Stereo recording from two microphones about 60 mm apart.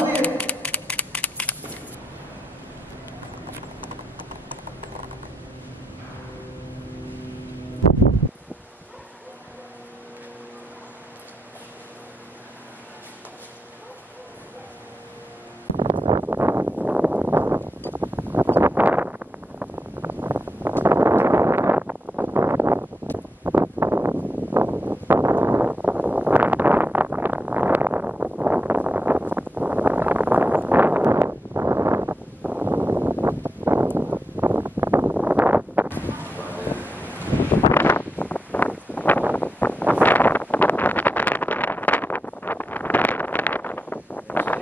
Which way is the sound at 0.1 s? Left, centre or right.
Left.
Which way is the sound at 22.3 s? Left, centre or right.
Right.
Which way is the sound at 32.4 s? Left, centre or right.
Right.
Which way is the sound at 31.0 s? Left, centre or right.
Right.